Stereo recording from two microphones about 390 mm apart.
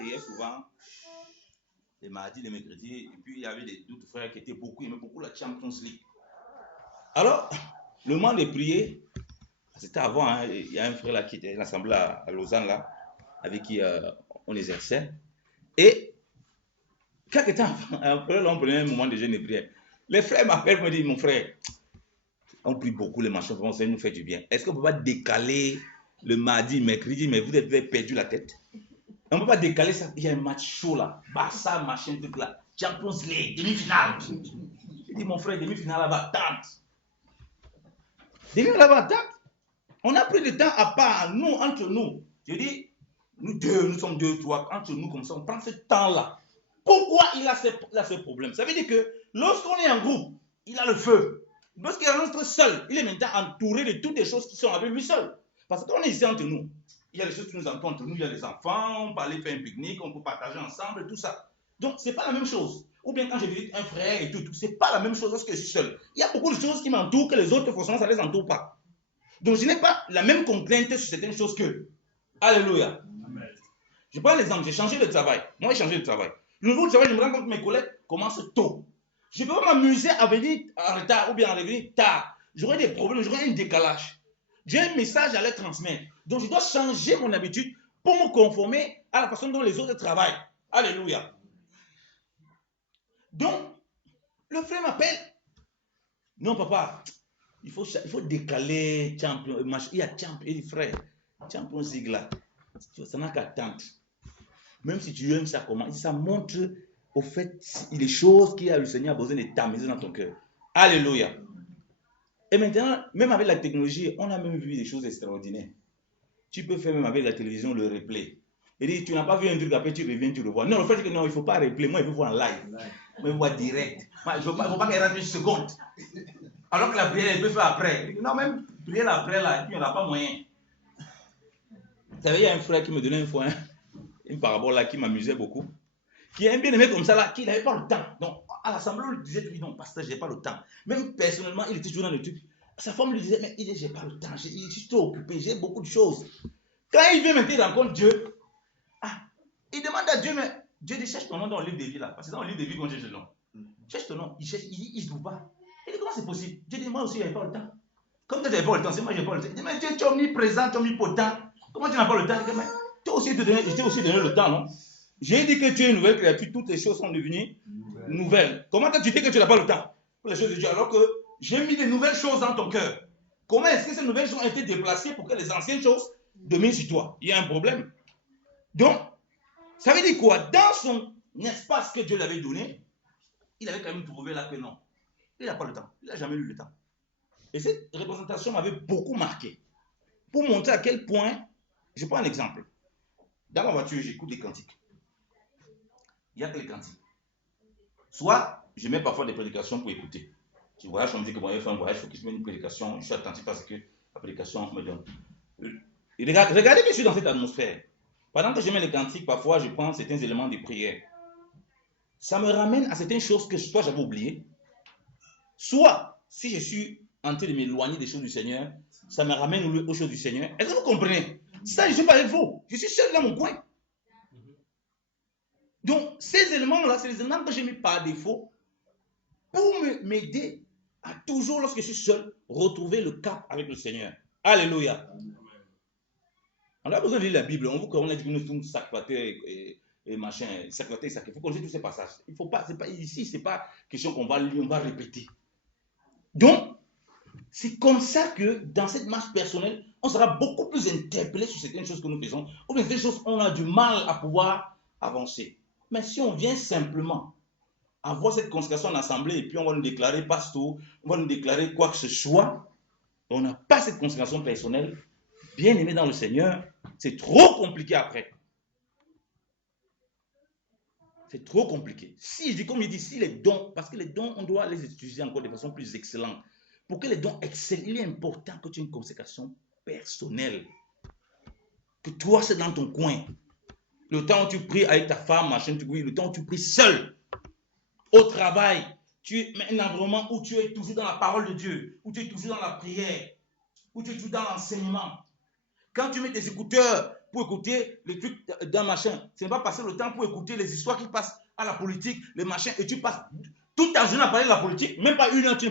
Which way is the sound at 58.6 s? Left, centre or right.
Centre.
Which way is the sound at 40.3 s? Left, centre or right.
Left.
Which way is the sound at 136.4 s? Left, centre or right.
Left.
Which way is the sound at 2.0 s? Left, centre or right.
Centre.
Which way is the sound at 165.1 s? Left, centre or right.
Centre.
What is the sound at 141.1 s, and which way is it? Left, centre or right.
Speech, centre.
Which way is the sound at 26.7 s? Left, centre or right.
Centre.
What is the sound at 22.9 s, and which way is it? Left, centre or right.
Speech, left.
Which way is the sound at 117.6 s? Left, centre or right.
Centre.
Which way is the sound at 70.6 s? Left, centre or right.
Centre.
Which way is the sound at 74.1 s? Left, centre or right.
Centre.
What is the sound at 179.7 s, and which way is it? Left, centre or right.
A man's voice, left.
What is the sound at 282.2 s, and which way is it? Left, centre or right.
Speech, left.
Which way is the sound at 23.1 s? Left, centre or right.
Centre.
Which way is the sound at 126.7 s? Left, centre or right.
Centre.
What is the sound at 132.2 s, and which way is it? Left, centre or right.
Speech, centre.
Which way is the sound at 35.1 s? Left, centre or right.
Centre.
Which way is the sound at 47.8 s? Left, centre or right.
Centre.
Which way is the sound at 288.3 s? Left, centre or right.
Left.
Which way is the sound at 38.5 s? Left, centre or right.
Left.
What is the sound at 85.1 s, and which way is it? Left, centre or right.
Speech, left.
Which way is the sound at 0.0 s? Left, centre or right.
Left.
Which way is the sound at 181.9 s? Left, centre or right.
Centre.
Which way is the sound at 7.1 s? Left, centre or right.
Centre.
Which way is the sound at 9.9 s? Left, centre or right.
Left.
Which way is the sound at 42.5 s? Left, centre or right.
Centre.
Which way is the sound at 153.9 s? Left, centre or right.
Centre.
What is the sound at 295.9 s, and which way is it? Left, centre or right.
A man's voice, centre.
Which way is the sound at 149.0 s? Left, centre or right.
Centre.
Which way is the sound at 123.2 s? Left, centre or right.
Centre.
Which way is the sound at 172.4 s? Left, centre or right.
Centre.